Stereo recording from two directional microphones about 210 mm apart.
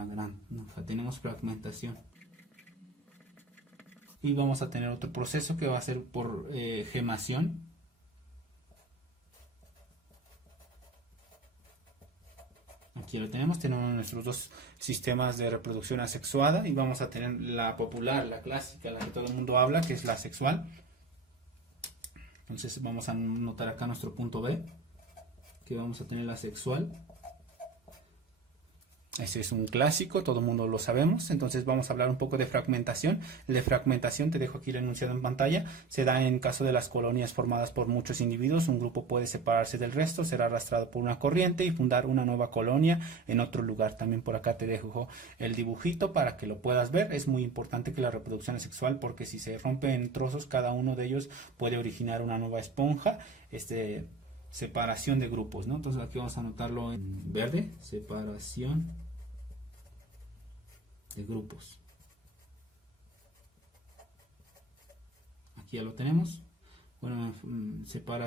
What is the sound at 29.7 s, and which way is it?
Speech, 50° right (ahead or behind).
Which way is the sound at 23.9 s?
25° right (ahead or behind).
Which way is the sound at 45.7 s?
40° right (ahead or behind).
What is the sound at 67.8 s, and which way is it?
Speech, 25° right (ahead or behind).